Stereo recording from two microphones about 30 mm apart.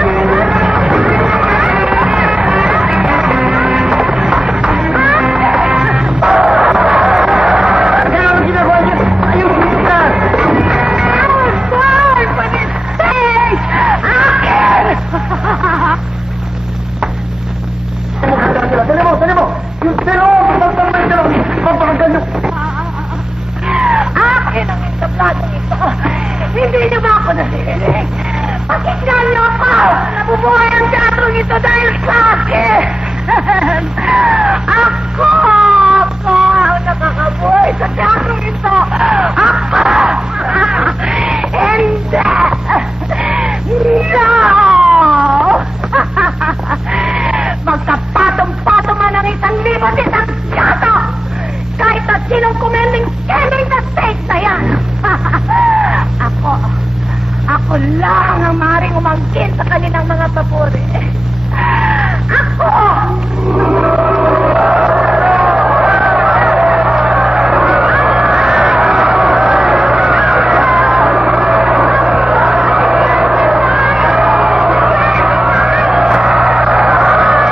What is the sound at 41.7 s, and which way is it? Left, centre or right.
Wail, right.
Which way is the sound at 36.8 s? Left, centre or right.
Right.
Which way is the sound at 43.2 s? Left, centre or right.
Right.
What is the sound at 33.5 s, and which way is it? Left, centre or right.
Music, right.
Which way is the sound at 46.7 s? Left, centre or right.
Right.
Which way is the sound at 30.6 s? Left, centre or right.
Right.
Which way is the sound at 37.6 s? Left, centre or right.
Right.